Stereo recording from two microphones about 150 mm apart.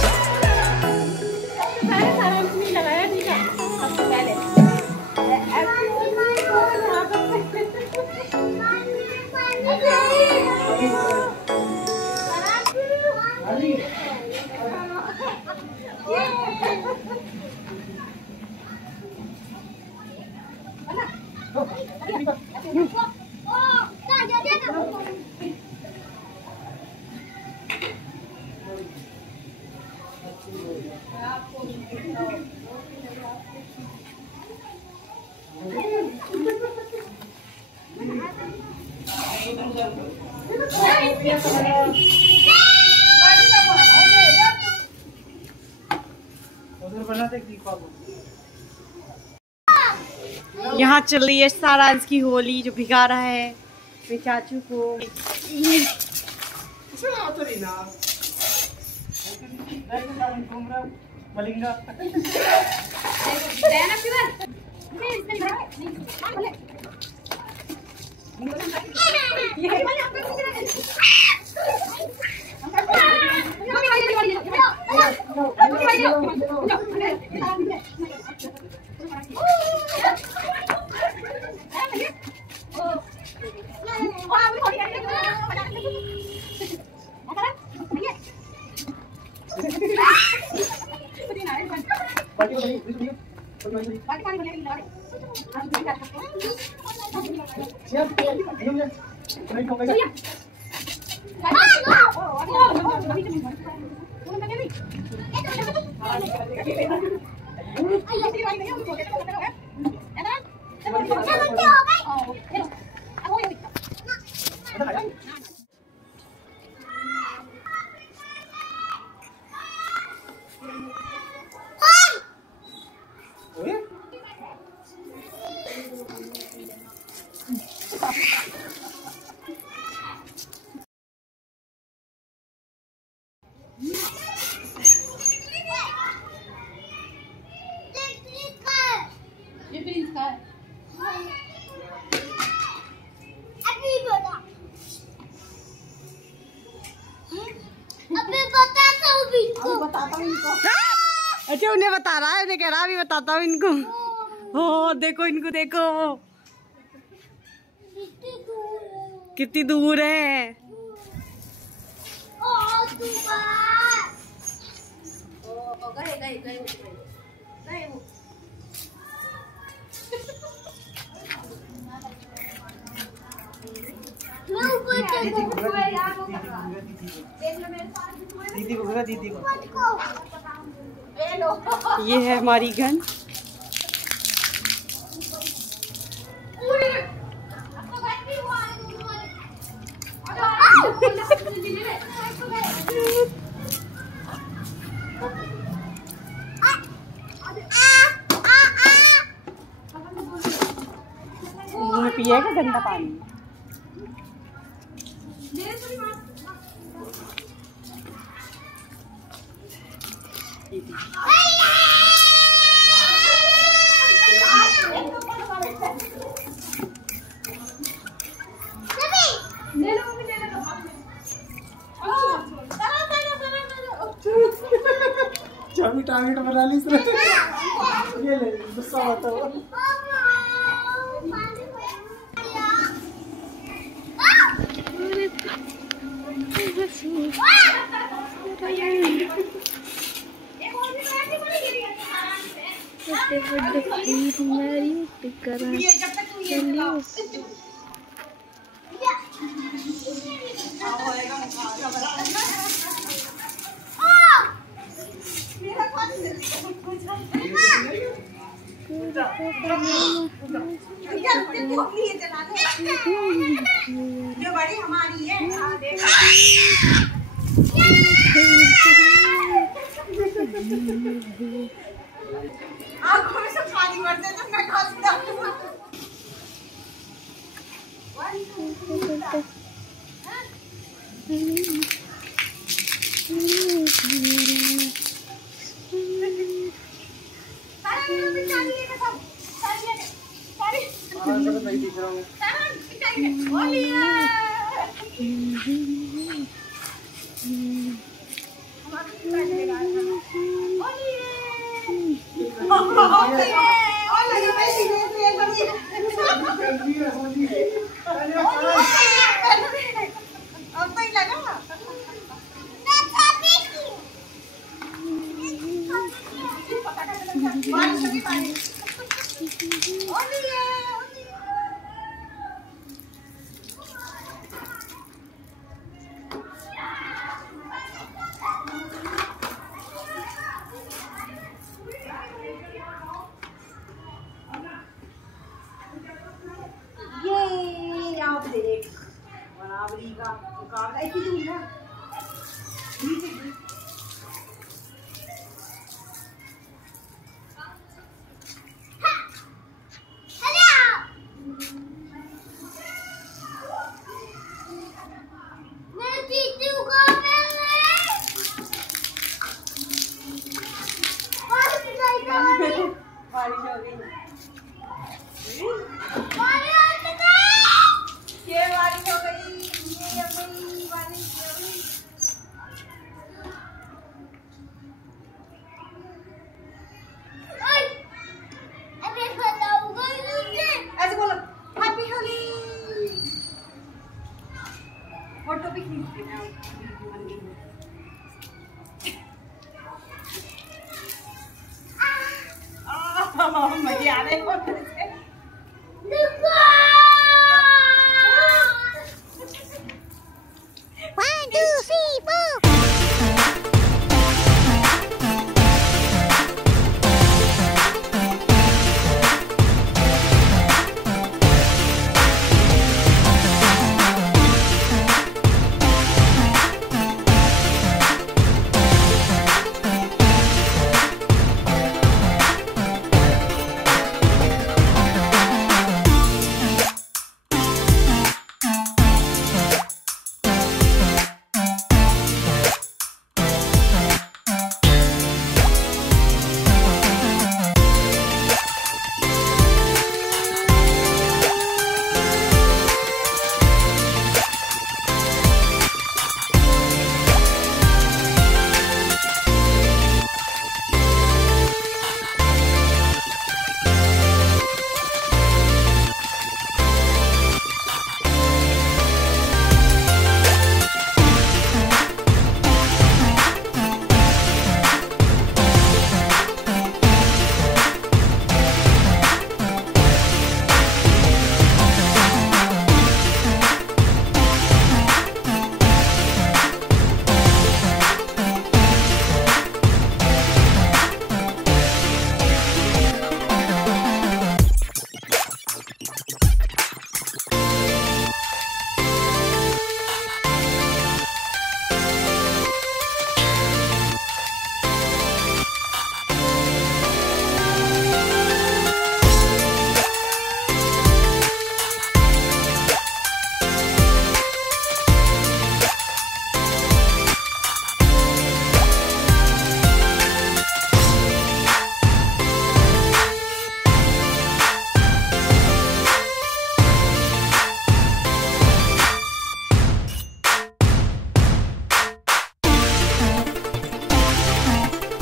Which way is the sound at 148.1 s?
5° right (ahead or behind).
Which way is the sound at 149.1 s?
10° right (ahead or behind).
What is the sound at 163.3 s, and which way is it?
Child singing, 20° left (ahead or behind).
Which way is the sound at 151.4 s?
30° right (ahead or behind).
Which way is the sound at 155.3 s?
15° right (ahead or behind).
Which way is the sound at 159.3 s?
15° right (ahead or behind).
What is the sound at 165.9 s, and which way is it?
A woman's voice, 15° left (ahead or behind).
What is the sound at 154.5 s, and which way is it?
Speech, 35° right (ahead or behind).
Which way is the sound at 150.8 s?
5° left (ahead or behind).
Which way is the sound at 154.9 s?
25° right (ahead or behind).